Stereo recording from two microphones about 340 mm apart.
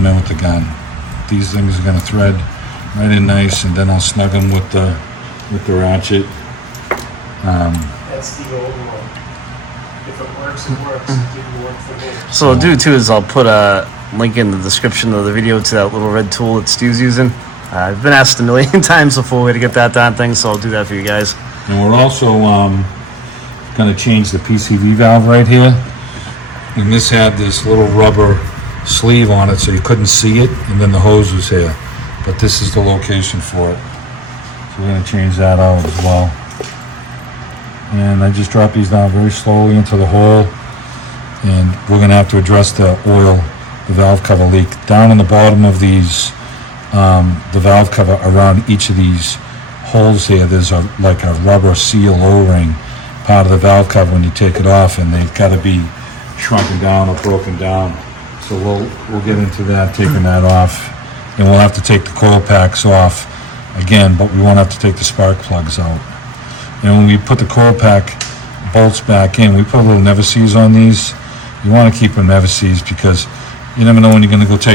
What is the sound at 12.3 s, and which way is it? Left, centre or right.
Speech, centre.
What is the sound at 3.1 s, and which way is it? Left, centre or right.
Speech, centre.